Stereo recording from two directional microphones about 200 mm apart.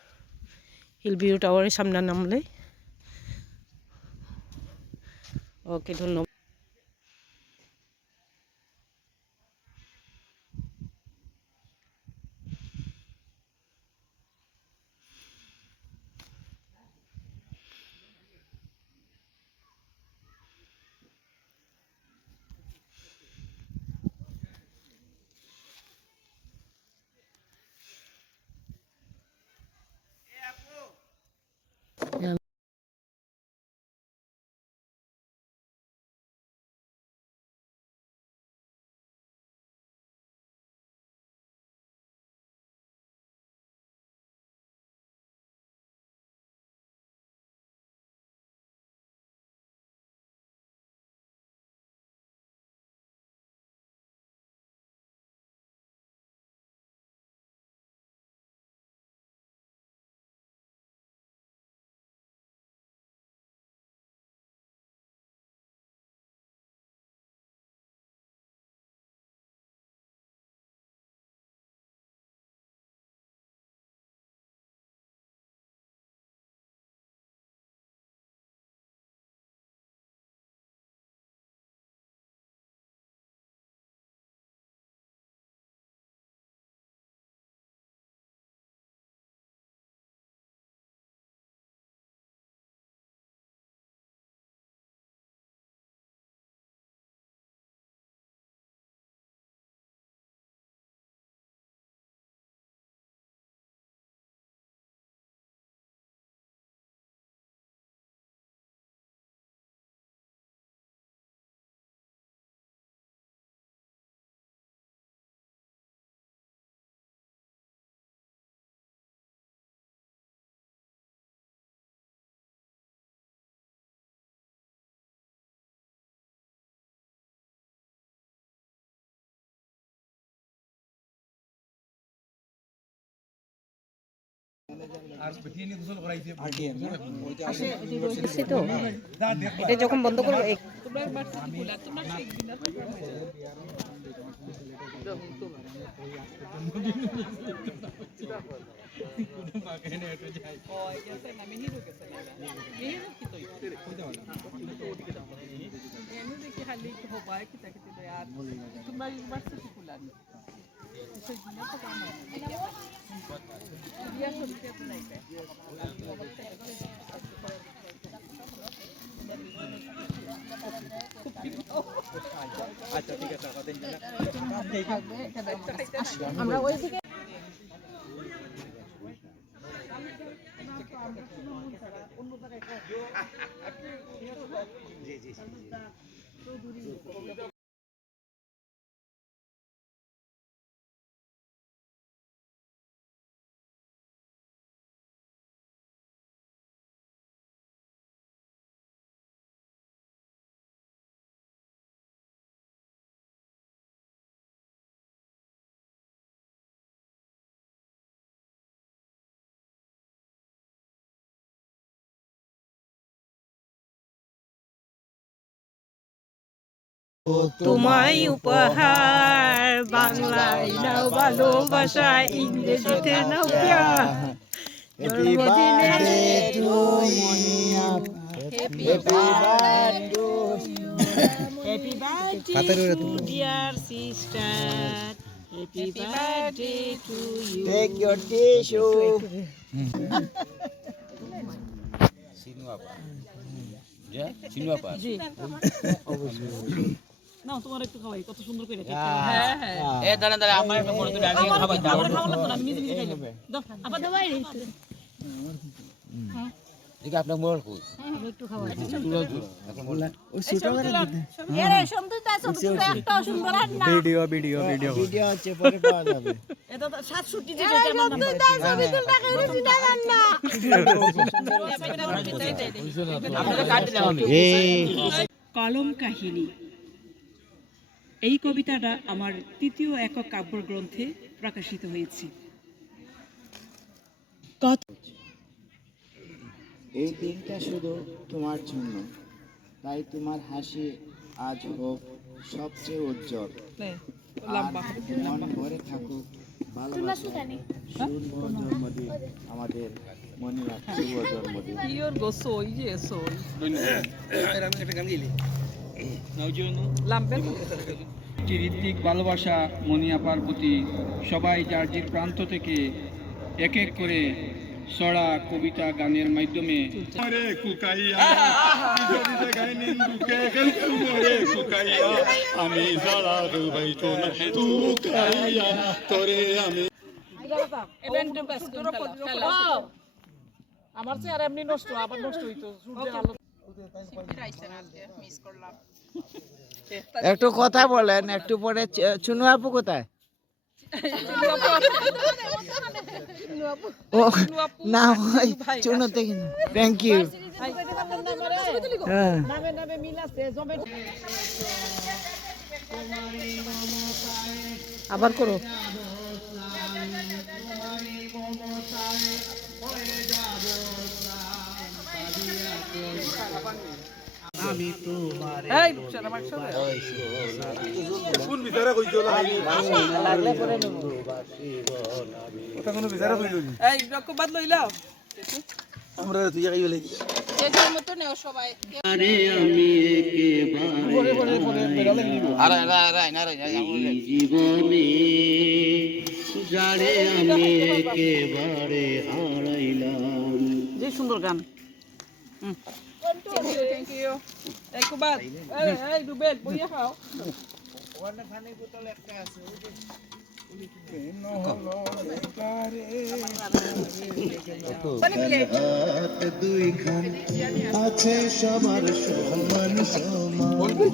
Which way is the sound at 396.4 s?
25° left (ahead or behind).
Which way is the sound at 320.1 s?
65° right (ahead or behind).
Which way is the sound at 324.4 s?
40° right (ahead or behind).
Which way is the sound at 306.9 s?
15° right (ahead or behind).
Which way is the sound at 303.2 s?
35° right (ahead or behind).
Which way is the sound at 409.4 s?
45° right (ahead or behind).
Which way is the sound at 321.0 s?
35° right (ahead or behind).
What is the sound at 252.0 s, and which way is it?
Speech, 10° left (ahead or behind).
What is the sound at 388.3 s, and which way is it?
Music, 40° right (ahead or behind).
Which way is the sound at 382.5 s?
40° right (ahead or behind).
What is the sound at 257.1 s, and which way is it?
Speech, 20° right (ahead or behind).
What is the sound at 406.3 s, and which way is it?
Music, 50° right (ahead or behind).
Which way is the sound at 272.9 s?
15° left (ahead or behind).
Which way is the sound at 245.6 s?
50° left (ahead or behind).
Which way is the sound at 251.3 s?
25° left (ahead or behind).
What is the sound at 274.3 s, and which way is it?
Speech, 35° right (ahead or behind).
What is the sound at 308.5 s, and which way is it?
A man's voice, 55° right (ahead or behind).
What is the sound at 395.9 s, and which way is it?
Speech, 15° left (ahead or behind).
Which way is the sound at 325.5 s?
45° right (ahead or behind).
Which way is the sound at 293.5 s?
35° right (ahead or behind).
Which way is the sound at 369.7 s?
30° left (ahead or behind).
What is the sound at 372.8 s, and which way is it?
Speech, 10° right (ahead or behind).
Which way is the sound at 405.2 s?
65° right (ahead or behind).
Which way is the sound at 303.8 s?
55° right (ahead or behind).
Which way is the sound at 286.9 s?
15° right (ahead or behind).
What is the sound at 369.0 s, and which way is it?
A man's voice, 15° left (ahead or behind).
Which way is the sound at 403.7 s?
30° left (ahead or behind).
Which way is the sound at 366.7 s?
45° right (ahead or behind).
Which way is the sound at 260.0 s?
50° left (ahead or behind).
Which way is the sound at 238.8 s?
15° left (ahead or behind).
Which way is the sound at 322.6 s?
25° right (ahead or behind).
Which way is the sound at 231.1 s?
40° right (ahead or behind).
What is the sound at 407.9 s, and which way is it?
Speech, 70° right (ahead or behind).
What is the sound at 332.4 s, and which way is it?
Speech, 20° right (ahead or behind).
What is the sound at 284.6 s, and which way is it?
A child's voice, 25° right (ahead or behind).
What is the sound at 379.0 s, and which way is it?
A man's voice, 50° right (ahead or behind).